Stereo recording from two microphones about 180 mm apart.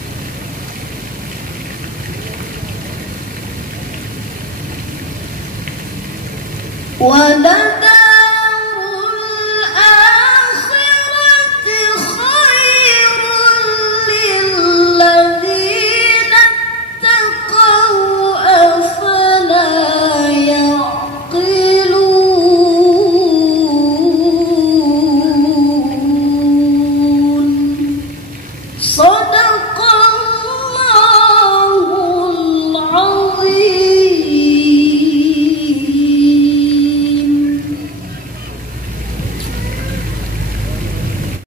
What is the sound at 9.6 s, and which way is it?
Female singing, 30° left (ahead or behind).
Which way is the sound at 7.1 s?
30° left (ahead or behind).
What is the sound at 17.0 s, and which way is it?
Music, 30° left (ahead or behind).